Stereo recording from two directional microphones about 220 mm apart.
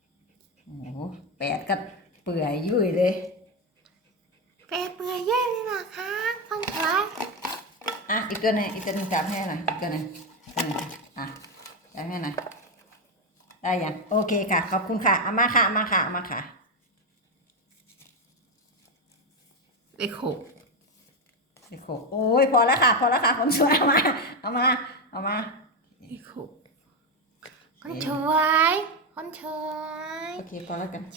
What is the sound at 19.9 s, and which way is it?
Speech, 5° right (ahead or behind).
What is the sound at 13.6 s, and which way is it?
A woman's voice, 35° left (ahead or behind).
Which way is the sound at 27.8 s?
5° right (ahead or behind).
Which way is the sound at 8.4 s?
40° left (ahead or behind).